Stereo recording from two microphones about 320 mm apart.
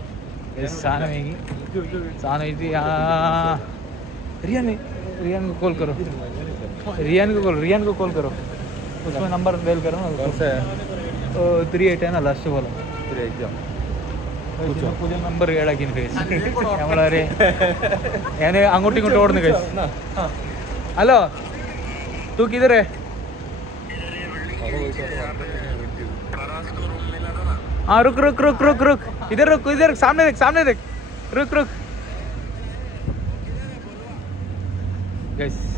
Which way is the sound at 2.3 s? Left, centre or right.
Centre.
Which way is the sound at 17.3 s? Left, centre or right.
Centre.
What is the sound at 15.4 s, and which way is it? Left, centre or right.
Speech, centre.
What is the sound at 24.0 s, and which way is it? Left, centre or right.
Vehicle, centre.